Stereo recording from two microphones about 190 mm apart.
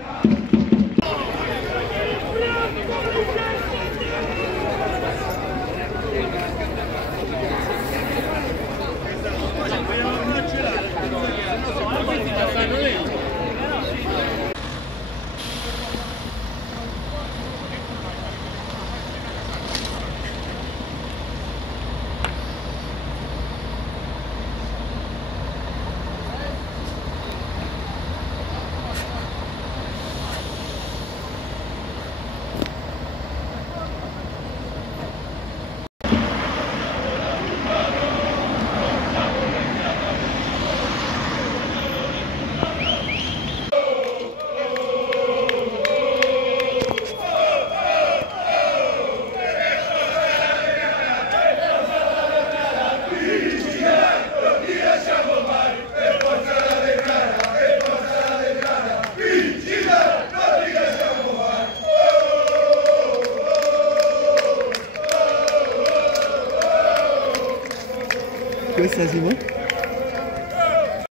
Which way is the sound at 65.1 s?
50° right (ahead or behind).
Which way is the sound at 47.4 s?
50° right (ahead or behind).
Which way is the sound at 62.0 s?
55° right (ahead or behind).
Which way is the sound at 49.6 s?
55° right (ahead or behind).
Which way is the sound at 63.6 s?
50° right (ahead or behind).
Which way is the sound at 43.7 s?
45° right (ahead or behind).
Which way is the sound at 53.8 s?
55° right (ahead or behind).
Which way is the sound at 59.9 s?
55° right (ahead or behind).